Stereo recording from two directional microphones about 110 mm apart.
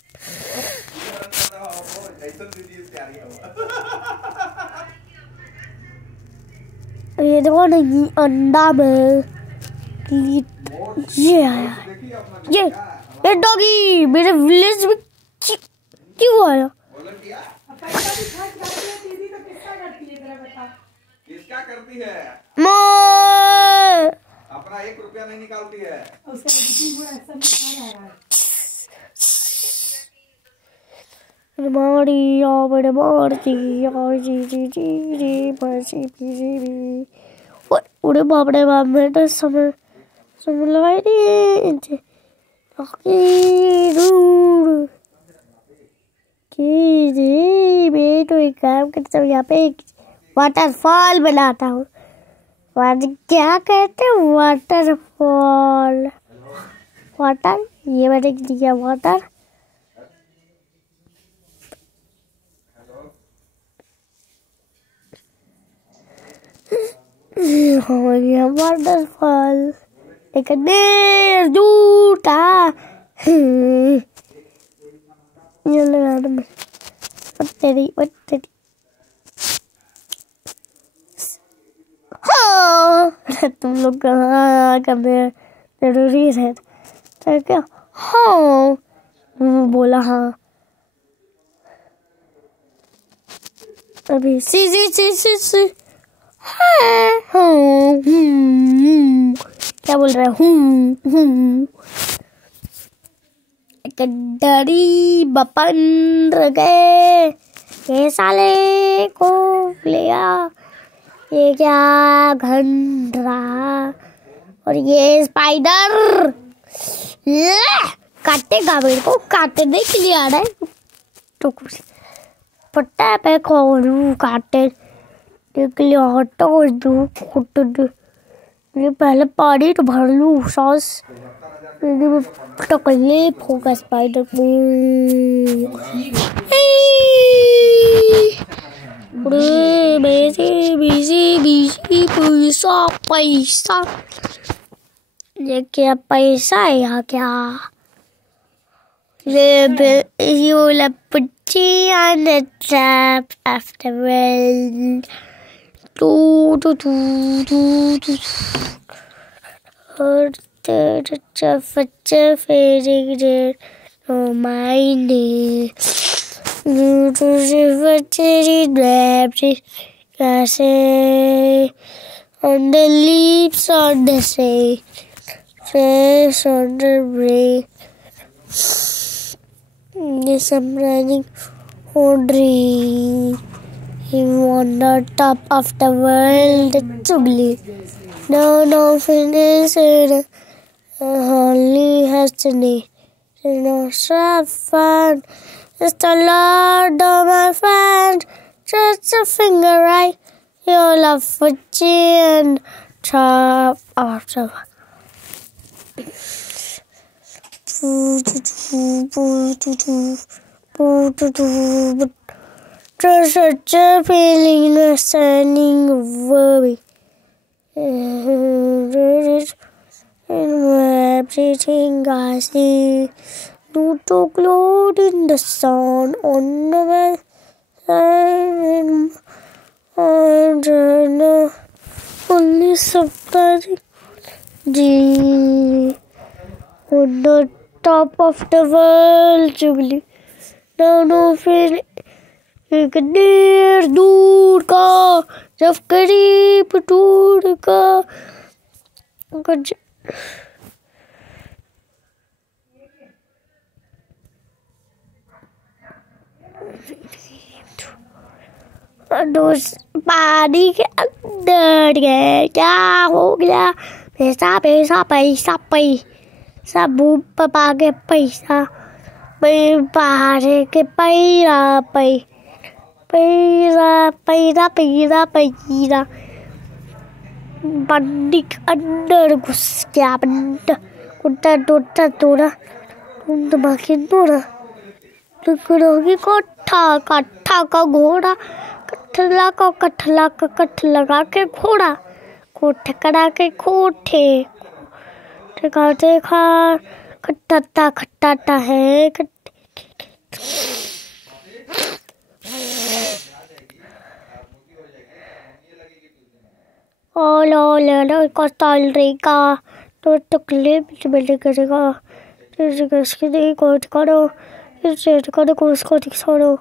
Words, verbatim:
ये देखो ना अंडा में ये आया, ये ये डॉगी मेरे विलेज में क्यों आया? किसका करती है? माँ अपना एक रुपया नहीं निकालती है। मारी और मारती और जी जी जी जी बसी पीसी भी उड़े बापड़े बाप बेटा समय समय लगाई दी दूर की जी मैं तो एक काम करता हूँ, यहाँ पे एक वाटरफॉल बनाता हूँ। क्या कहते हैं वाटरफॉल? वाटर ये मैंने दिया वाटर। हाँ ये वाटरफॉल एक देर दूर था। ये लगा मैं तेरी तेरी हाँ तुम लोग कहाँ करने जरूरी है तो क्या? हाँ बोला हाँ। अभी सी सी सी सी सी हाँ हाँ क्या बोल रहा है? हूँ हूँ डरी बपन गए ये साले को लिया, ये क्या घन रहा और ये स्पाइडर काटेगा मेरे को, काटने के लिए आ रहा है तो कुछ पट्टा पे कौन काटे के लिए हटो दो कुट दो। ये पहले पानी तो भर लूँ सॉस टकले फोगा स्पाइडर को बेसी बेसी बेसी पैसा पैसा ये क्या पैसा है यहाँ क्या? ये you will put on the trap after well. Do do do do do. Heard the chaffa fading there, no mind is. You to shiver cherry wrapped in on the leaves on the sea, fresh on the brain. Yes, I'm running on dream. He on the top of the world to believe. No, no finish it. Only has to need. No fun. It's the Lord, oh my friend. Just a finger right. Your love for chin. Top of the world. Just such a feeling of standing over me. And everything I see, no to glow in the sun on the west side, and uh, only something the on the top of the world, Jubilee. Now no fear. एक देर दूर का जब करीब दूर का कुछ पानी के अंदर गए क्या हो गया पैसा पैसा पैसा पैसा बूम पपा के पैसा पहाड़े के पैरा पै पैरा पैरा पैरा पैरा बंदी के अंदर घुस गया बंदा कुत्ता टोटा तोड़ा तुम तो बाकी तोड़ा टुकड़ों कोठा कट्ठा का घोड़ा कठला का कठला का कठ लगा के घोड़ा कोठे करा के कोठे देखा देखा खट्टा खट्टा है और लो को स्टाइल रहेगा तो तो क्लिप बिल्ड करेगा तो इसके लिए कोड करो इसे करो उसको दिखाओ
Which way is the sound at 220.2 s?
15° right (ahead or behind).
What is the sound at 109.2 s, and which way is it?
A child's voice, 20° right (ahead or behind).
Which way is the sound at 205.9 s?
35° right (ahead or behind).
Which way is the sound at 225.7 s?
20° right (ahead or behind).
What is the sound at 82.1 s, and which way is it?
Speech, 20° left (ahead or behind).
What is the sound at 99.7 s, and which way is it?
A woman's voice, 10° left (ahead or behind).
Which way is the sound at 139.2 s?
45° left (ahead or behind).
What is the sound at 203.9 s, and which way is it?
Speech, centre (ahead or behind).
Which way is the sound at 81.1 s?
20° left (ahead or behind).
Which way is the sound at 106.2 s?
25° left (ahead or behind).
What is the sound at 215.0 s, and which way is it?
Speech, 10° right (ahead or behind).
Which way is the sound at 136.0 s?
60° left (ahead or behind).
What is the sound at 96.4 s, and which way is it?
Baby cry, 10° left (ahead or behind).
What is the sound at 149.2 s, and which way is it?
Speech, 10° left (ahead or behind).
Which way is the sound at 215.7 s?
25° right (ahead or behind).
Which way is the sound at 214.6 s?
20° right (ahead or behind).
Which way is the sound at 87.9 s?
15° left (ahead or behind).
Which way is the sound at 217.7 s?
15° right (ahead or behind).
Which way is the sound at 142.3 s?
40° left (ahead or behind).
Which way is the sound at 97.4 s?
10° right (ahead or behind).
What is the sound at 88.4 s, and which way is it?
A child's voice, centre (ahead or behind).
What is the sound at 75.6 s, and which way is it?
Speech, 15° left (ahead or behind).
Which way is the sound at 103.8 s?
30° left (ahead or behind).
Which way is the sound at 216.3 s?
15° right (ahead or behind).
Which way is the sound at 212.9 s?
Centre (ahead or behind).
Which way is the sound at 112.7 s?
35° right (ahead or behind).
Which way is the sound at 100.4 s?
15° right (ahead or behind).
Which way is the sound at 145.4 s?
10° left (ahead or behind).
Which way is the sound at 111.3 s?
10° right (ahead or behind).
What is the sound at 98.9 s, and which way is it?
Speech, 25° right (ahead or behind).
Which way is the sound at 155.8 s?
Centre (ahead or behind).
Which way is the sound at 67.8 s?
10° left (ahead or behind).